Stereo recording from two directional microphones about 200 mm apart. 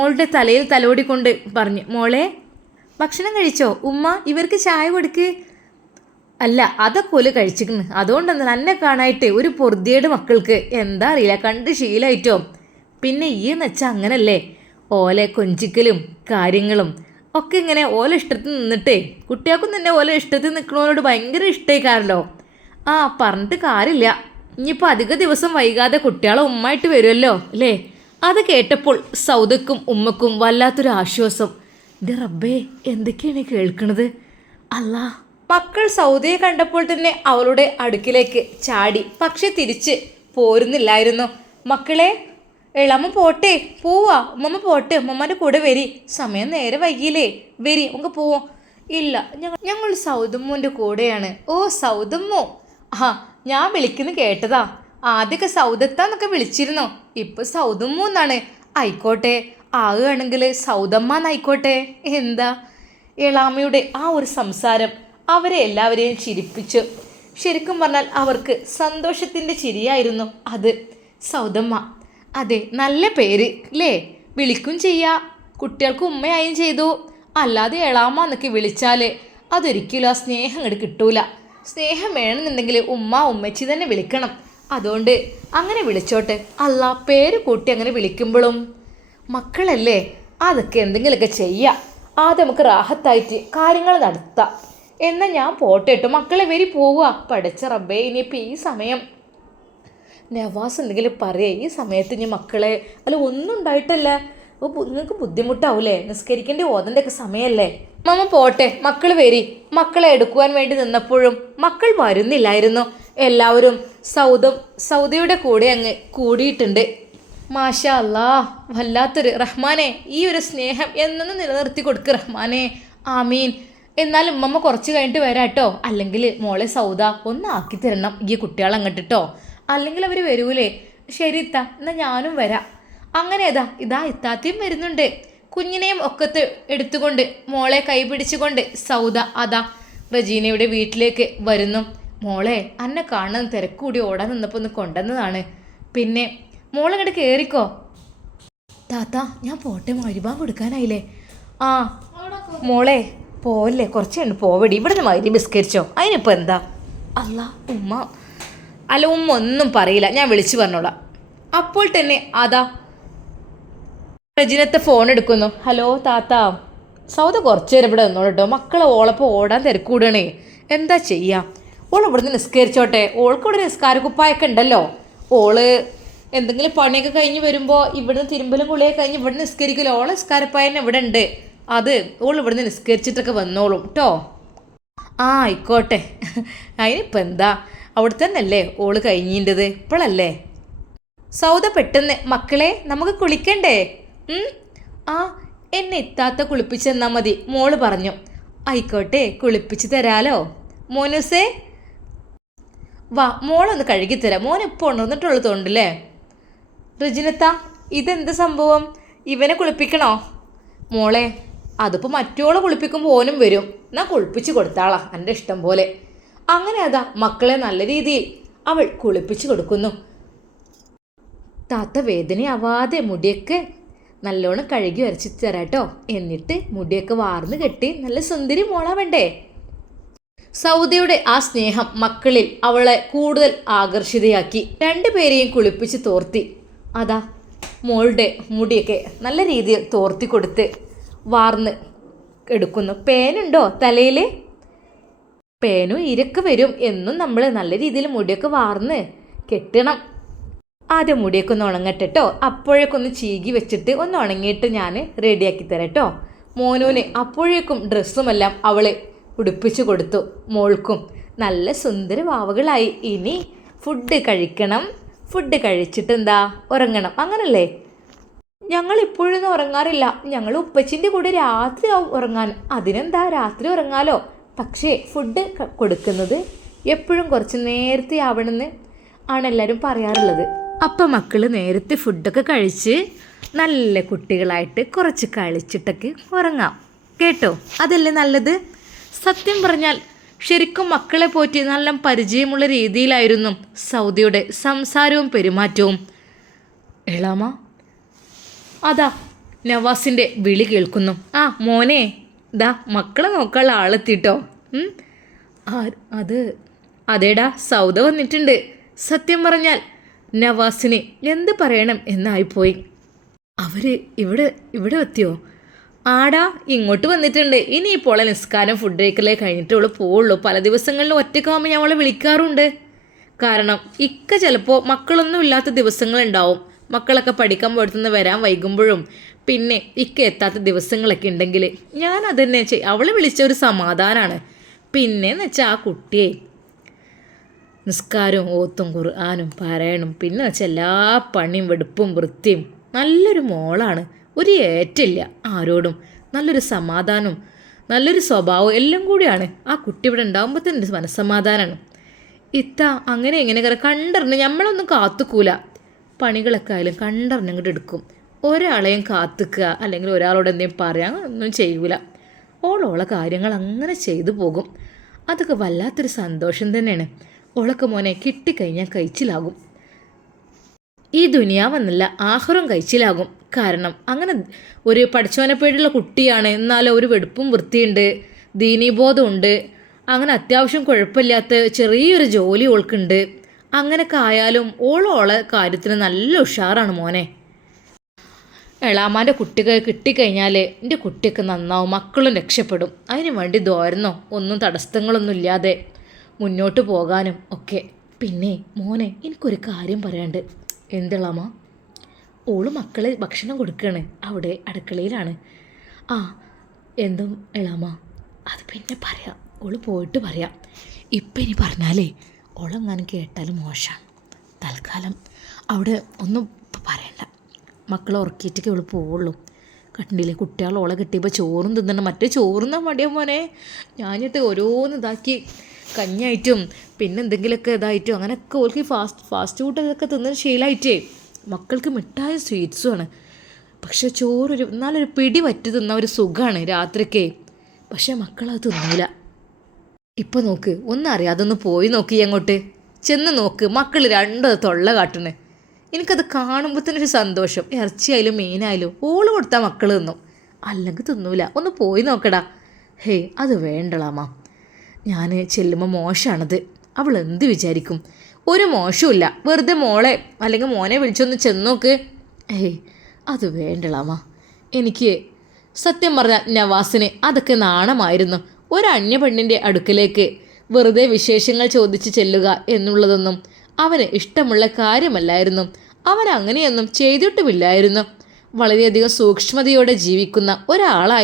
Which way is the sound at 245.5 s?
5° right (ahead or behind).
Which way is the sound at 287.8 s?
20° right (ahead or behind).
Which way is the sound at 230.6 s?
Centre (ahead or behind).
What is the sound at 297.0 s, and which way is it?
A woman's voice, 5° right (ahead or behind).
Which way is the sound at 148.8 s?
5° right (ahead or behind).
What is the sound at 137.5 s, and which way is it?
Speech, centre (ahead or behind).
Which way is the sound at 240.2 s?
Centre (ahead or behind).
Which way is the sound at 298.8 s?
10° right (ahead or behind).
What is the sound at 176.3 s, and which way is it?
A woman's voice, 20° right (ahead or behind).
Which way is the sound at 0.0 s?
10° right (ahead or behind).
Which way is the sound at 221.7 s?
Centre (ahead or behind).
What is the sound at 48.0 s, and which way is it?
A woman's voice, 15° left (ahead or behind).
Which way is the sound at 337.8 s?
20° right (ahead or behind).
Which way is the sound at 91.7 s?
5° left (ahead or behind).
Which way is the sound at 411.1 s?
25° right (ahead or behind).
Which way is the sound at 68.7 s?
10° right (ahead or behind).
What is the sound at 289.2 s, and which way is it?
A woman's voice, 5° left (ahead or behind).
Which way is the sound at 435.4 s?
5° right (ahead or behind).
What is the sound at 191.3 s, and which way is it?
Speech, 10° right (ahead or behind).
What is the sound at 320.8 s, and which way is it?
A woman's voice, 15° right (ahead or behind).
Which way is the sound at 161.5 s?
15° right (ahead or behind).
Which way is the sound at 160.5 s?
Centre (ahead or behind).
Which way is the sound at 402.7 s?
10° right (ahead or behind).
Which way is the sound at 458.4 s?
15° right (ahead or behind).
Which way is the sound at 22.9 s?
10° right (ahead or behind).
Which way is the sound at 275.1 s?
15° left (ahead or behind).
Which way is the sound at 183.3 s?
Centre (ahead or behind).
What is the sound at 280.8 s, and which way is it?
A woman's voice, 5° right (ahead or behind).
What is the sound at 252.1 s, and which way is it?
A woman's voice, centre (ahead or behind).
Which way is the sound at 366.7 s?
20° right (ahead or behind).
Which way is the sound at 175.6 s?
Centre (ahead or behind).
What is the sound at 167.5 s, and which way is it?
A woman's voice, 10° left (ahead or behind).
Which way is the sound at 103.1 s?
20° left (ahead or behind).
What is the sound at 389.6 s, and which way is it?
A woman's voice, centre (ahead or behind).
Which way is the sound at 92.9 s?
20° right (ahead or behind).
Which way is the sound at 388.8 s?
Centre (ahead or behind).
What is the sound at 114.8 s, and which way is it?
A woman's voice, 10° right (ahead or behind).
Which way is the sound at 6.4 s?
15° right (ahead or behind).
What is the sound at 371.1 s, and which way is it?
A woman's voice, 15° right (ahead or behind).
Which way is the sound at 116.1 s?
25° right (ahead or behind).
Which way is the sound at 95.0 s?
5° right (ahead or behind).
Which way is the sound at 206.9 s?
5° right (ahead or behind).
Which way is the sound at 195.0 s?
Centre (ahead or behind).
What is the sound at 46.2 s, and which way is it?
A woman's voice, 5° right (ahead or behind).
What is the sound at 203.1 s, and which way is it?
Speech, 5° right (ahead or behind).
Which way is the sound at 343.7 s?
20° right (ahead or behind).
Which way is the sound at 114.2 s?
10° right (ahead or behind).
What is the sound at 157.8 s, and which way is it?
Speech, centre (ahead or behind).